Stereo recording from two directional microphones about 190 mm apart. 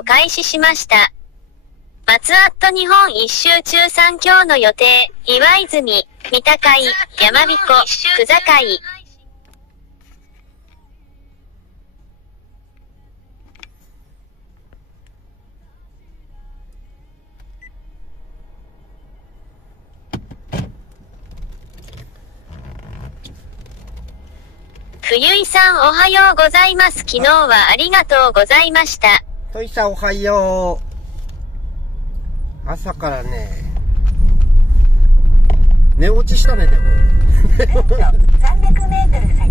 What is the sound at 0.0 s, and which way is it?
A woman's voice, 65° left (ahead or behind).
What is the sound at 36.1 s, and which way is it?
Speech, 10° right (ahead or behind).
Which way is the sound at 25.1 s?
65° left (ahead or behind).